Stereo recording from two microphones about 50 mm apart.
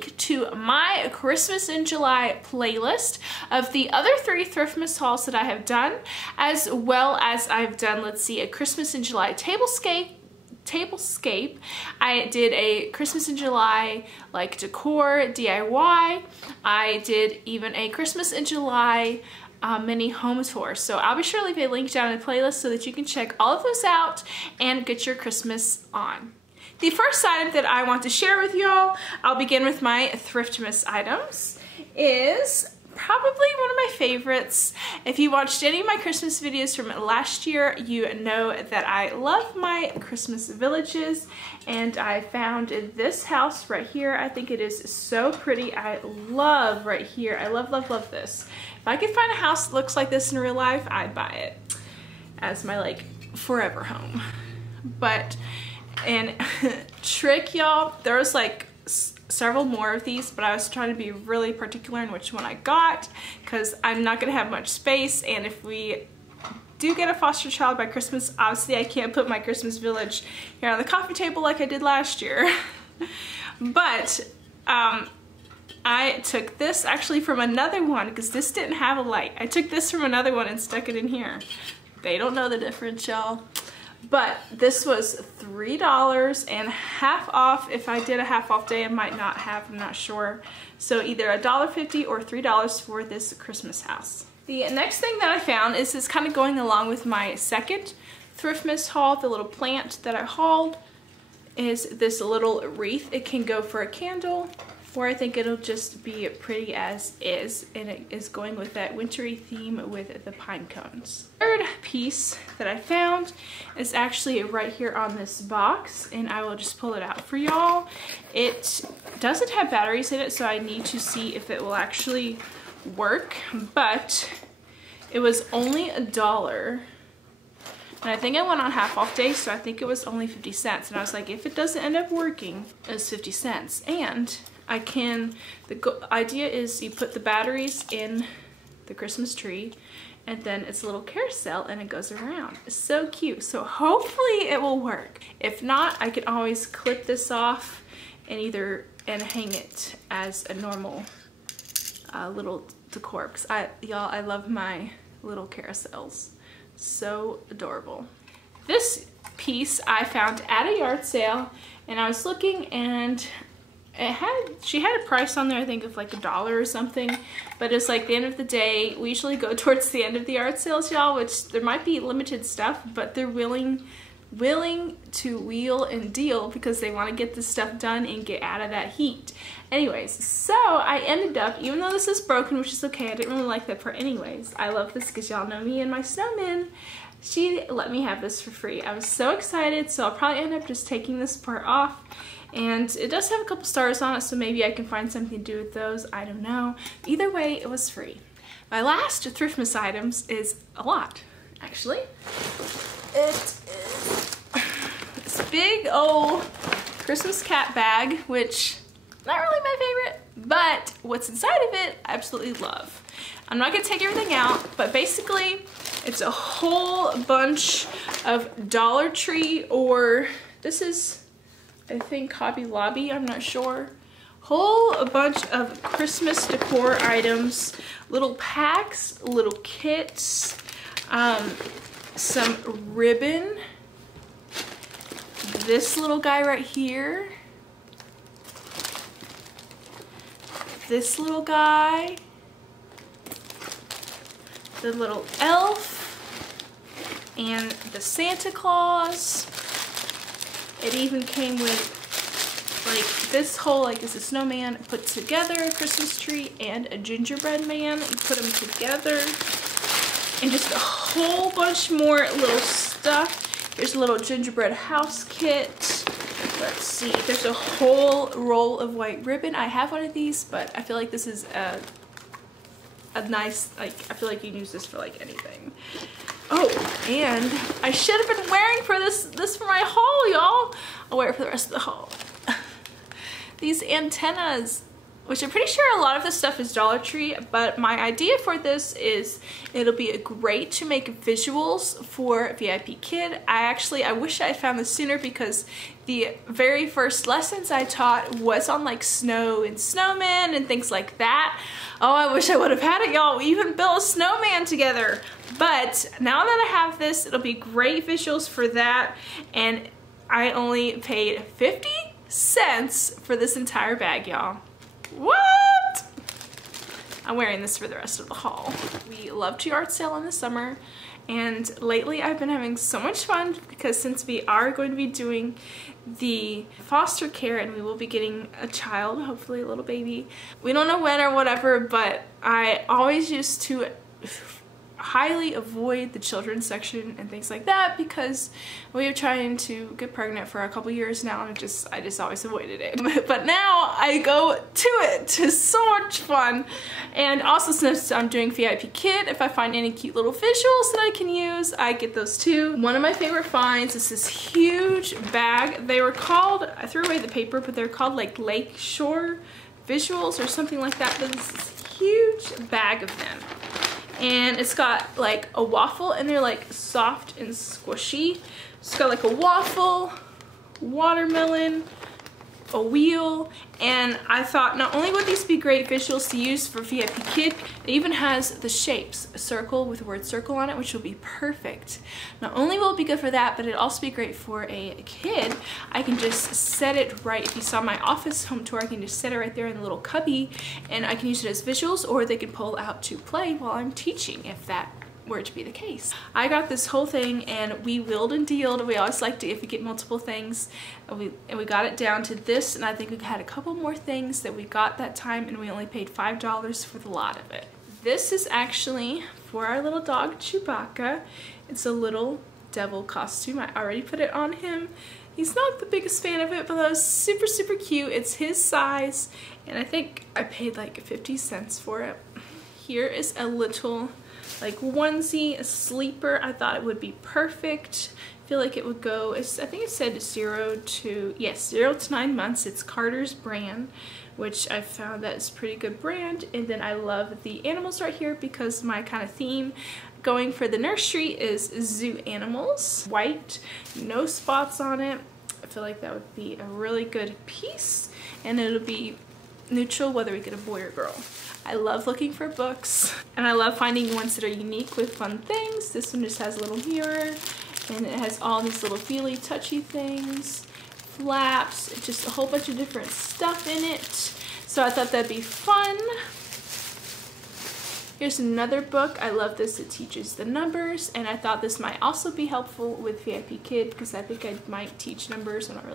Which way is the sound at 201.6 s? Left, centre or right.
Right.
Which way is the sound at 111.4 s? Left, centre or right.
Centre.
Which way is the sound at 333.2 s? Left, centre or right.
Centre.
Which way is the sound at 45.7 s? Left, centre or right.
Centre.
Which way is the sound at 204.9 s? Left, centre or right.
Right.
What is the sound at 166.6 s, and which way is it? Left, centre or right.
Speech, centre.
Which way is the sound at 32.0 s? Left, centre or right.
Right.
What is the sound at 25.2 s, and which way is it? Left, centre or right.
A woman's voice, centre.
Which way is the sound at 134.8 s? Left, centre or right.
Right.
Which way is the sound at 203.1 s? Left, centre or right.
Right.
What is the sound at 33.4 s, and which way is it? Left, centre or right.
A woman's voice, centre.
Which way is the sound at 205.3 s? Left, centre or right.
Centre.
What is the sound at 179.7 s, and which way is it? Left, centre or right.
Speech, right.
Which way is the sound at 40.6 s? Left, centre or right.
Right.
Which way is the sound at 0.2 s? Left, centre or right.
Centre.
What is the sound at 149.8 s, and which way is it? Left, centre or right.
A woman's voice, centre.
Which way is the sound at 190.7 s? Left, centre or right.
Right.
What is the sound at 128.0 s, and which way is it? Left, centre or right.
Speech, centre.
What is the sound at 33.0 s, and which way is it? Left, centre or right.
Speech, right.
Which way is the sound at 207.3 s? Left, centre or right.
Centre.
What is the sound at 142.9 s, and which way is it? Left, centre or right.
A woman's voice, centre.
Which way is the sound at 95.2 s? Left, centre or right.
Centre.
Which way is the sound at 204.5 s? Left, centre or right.
Right.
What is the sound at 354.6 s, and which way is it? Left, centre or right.
A woman's voice, centre.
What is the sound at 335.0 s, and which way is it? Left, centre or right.
A woman's voice, centre.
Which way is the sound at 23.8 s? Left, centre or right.
Centre.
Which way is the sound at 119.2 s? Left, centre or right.
Centre.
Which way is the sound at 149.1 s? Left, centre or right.
Right.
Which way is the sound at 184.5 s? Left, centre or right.
Right.